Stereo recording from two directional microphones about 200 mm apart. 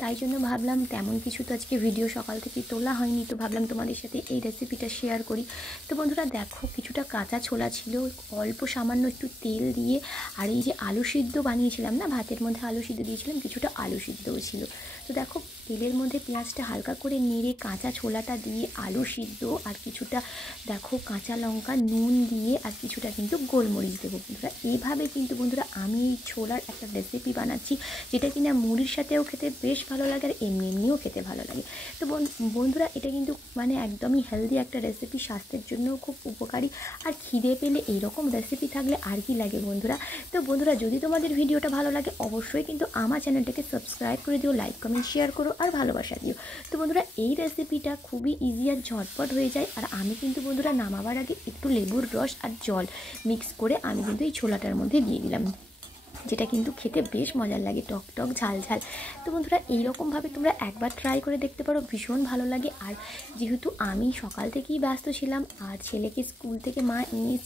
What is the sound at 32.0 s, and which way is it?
Speech, 5° left (ahead or behind).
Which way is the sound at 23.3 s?
15° left (ahead or behind).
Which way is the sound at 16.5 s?
10° left (ahead or behind).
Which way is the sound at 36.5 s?
10° left (ahead or behind).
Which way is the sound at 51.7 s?
Centre (ahead or behind).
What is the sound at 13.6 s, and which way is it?
Frying, 10° left (ahead or behind).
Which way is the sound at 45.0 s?
20° left (ahead or behind).